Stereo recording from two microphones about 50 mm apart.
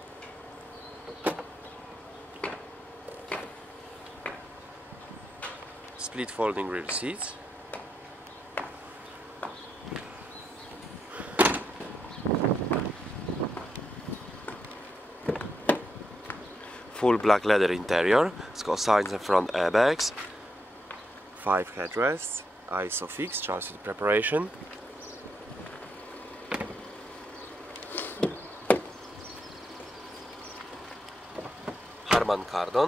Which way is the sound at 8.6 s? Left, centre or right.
Left.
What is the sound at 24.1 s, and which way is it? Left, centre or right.
Speech, right.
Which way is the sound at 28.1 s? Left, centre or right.
Left.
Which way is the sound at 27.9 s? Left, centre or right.
Left.